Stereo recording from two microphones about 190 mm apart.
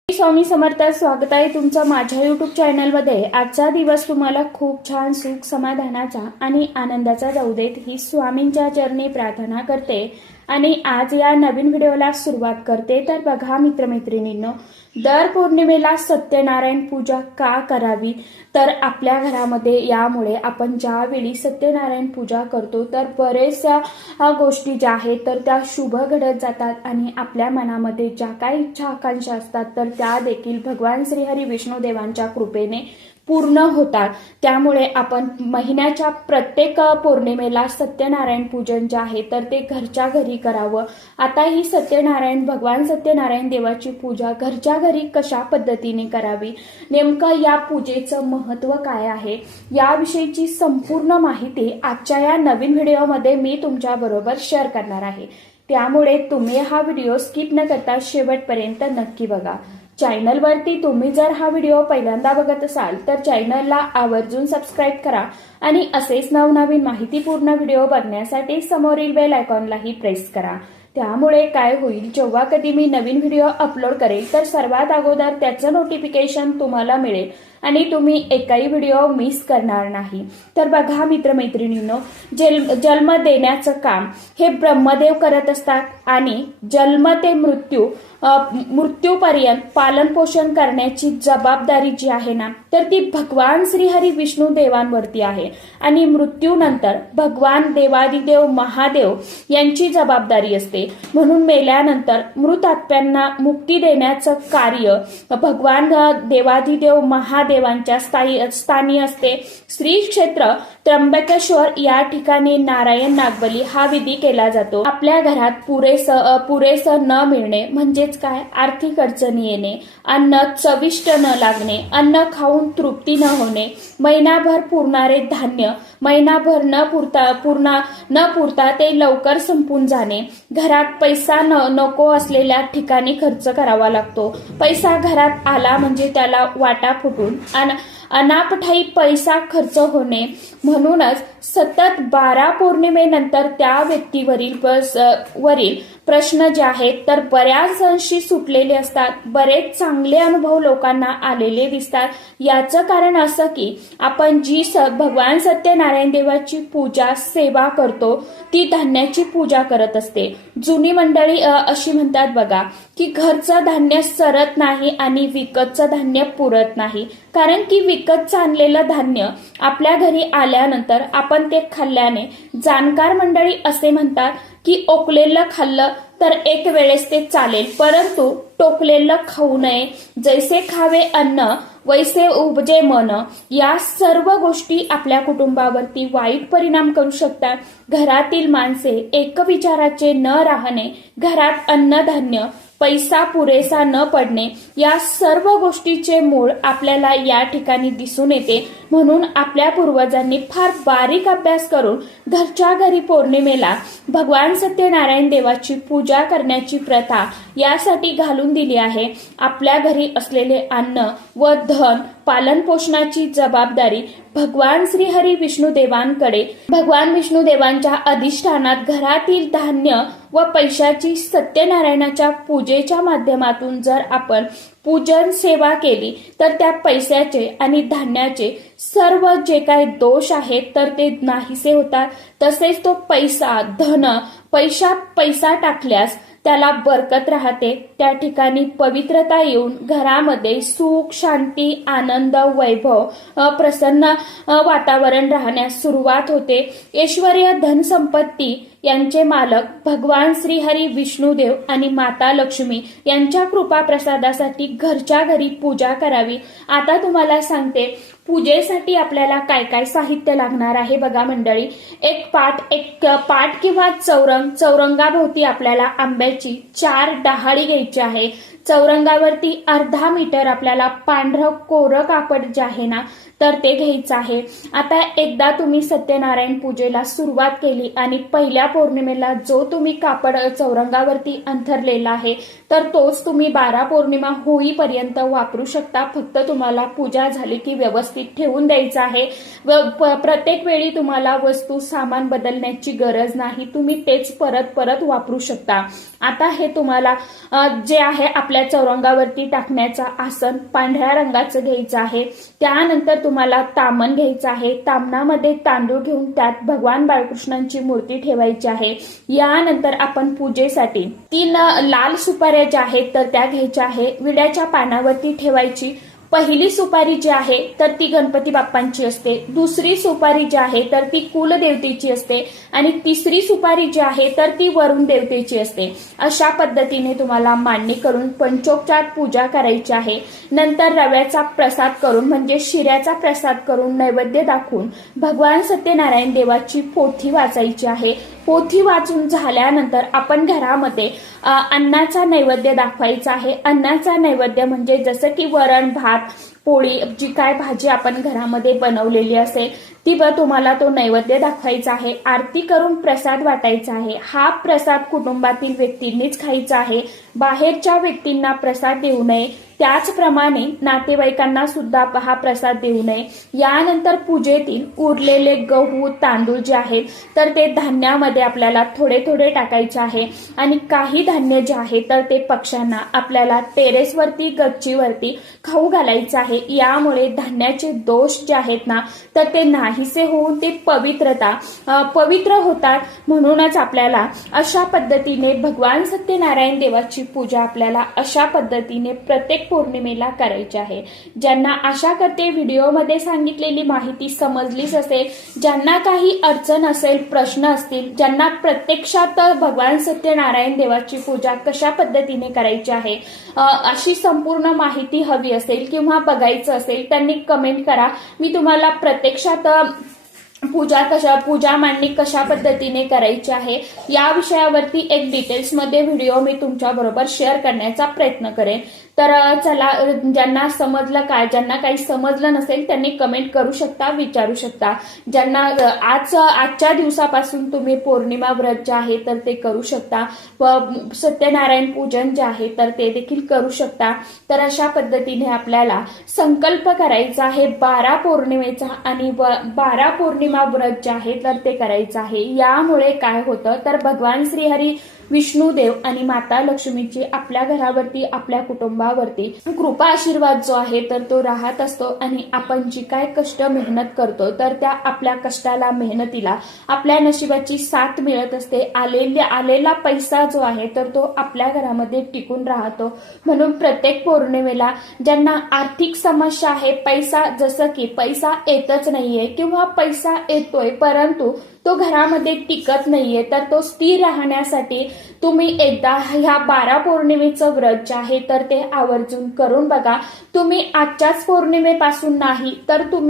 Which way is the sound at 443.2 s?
25° left (ahead or behind).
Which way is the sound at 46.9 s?
30° left (ahead or behind).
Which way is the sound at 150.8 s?
25° left (ahead or behind).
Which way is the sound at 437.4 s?
25° left (ahead or behind).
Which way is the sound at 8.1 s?
20° left (ahead or behind).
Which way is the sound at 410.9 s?
25° left (ahead or behind).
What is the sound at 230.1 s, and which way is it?
A woman's voice, 25° left (ahead or behind).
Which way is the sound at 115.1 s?
25° left (ahead or behind).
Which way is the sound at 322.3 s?
20° left (ahead or behind).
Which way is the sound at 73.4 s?
25° left (ahead or behind).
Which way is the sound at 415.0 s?
20° left (ahead or behind).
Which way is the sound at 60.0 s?
30° left (ahead or behind).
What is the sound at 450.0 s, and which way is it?
Speech, 20° left (ahead or behind).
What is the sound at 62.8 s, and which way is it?
A woman's voice, 30° left (ahead or behind).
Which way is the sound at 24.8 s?
15° left (ahead or behind).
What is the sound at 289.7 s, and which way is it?
A woman's voice, 20° left (ahead or behind).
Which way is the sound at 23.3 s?
20° left (ahead or behind).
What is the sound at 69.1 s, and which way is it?
A woman's voice, 30° left (ahead or behind).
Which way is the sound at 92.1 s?
25° left (ahead or behind).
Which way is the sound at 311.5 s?
20° left (ahead or behind).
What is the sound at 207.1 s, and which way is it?
A woman's voice, 25° left (ahead or behind).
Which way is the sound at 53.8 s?
25° left (ahead or behind).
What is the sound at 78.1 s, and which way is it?
A woman's voice, 30° left (ahead or behind).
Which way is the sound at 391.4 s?
25° left (ahead or behind).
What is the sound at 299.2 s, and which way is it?
A woman's voice, 20° left (ahead or behind).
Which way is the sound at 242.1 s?
20° left (ahead or behind).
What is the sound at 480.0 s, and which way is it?
A woman's voice, 20° left (ahead or behind).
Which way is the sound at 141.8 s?
25° left (ahead or behind).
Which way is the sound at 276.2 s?
20° left (ahead or behind).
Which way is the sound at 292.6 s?
20° left (ahead or behind).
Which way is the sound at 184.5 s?
25° left (ahead or behind).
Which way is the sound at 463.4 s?
20° left (ahead or behind).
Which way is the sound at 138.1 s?
25° left (ahead or behind).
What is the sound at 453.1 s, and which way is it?
Speech, 20° left (ahead or behind).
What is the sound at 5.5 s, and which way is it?
A woman's voice, 20° left (ahead or behind).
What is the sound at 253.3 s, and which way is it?
A woman's voice, 25° left (ahead or behind).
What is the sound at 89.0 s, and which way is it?
A woman's voice, 25° left (ahead or behind).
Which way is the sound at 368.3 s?
20° left (ahead or behind).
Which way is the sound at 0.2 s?
20° left (ahead or behind).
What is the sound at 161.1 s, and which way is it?
A woman's voice, 25° left (ahead or behind).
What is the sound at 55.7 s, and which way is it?
A woman's voice, 20° left (ahead or behind).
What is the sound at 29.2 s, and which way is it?
A woman's voice, 15° left (ahead or behind).